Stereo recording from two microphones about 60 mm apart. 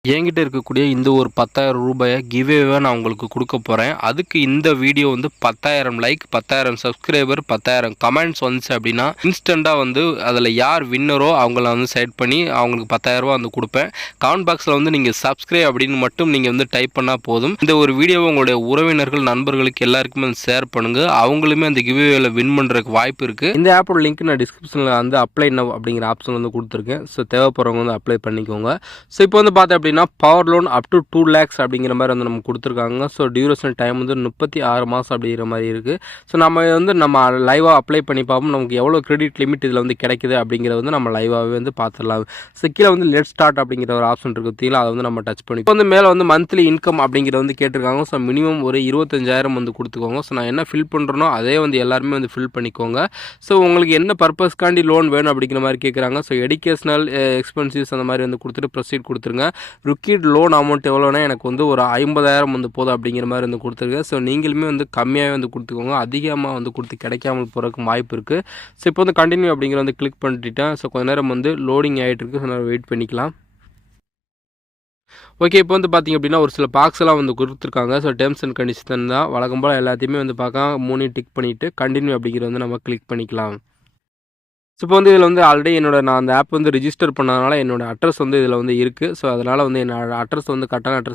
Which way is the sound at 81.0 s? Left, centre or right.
Left.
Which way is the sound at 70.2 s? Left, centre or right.
Centre.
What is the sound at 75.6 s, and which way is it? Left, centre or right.
Speech, centre.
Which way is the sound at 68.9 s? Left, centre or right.
Centre.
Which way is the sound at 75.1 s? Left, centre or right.
Centre.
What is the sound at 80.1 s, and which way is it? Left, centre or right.
Speech, centre.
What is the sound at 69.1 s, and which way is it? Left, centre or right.
Speech, left.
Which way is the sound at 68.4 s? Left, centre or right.
Left.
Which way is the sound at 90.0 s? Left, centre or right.
Left.